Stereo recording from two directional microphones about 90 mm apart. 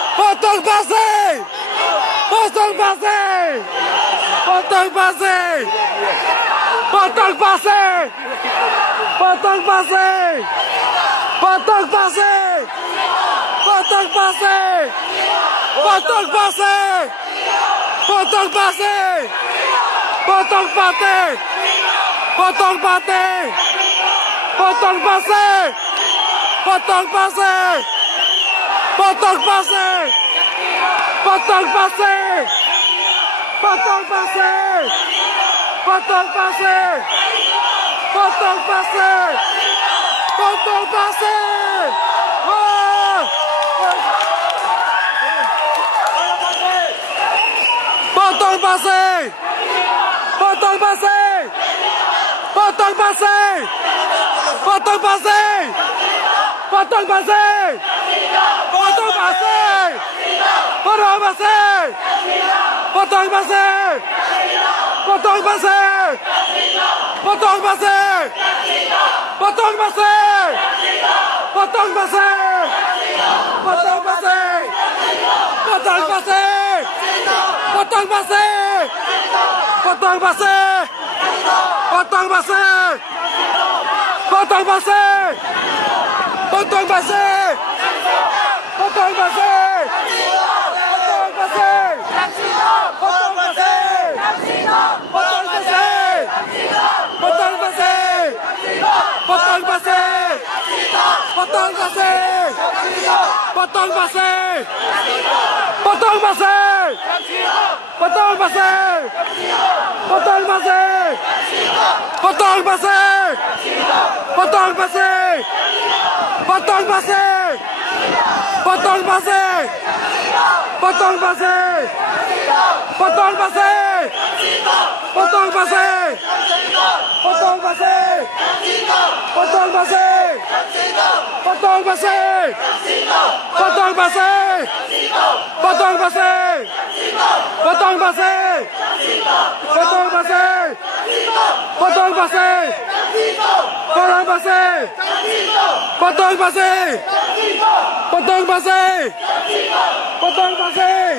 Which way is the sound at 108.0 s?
25° right (ahead or behind).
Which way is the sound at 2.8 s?
15° right (ahead or behind).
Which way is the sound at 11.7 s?
40° right (ahead or behind).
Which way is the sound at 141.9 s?
20° right (ahead or behind).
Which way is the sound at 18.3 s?
Centre (ahead or behind).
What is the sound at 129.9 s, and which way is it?
Crowd, 25° right (ahead or behind).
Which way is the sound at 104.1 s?
20° left (ahead or behind).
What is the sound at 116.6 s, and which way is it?
A man's voice, 20° left (ahead or behind).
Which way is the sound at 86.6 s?
Centre (ahead or behind).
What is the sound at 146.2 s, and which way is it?
A man's voice, 5° right (ahead or behind).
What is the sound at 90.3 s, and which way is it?
Battle cry, 40° right (ahead or behind).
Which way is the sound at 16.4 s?
Centre (ahead or behind).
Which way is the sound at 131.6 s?
25° right (ahead or behind).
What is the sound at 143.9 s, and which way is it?
A man's voice, 20° right (ahead or behind).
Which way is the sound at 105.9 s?
Centre (ahead or behind).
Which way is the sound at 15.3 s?
30° right (ahead or behind).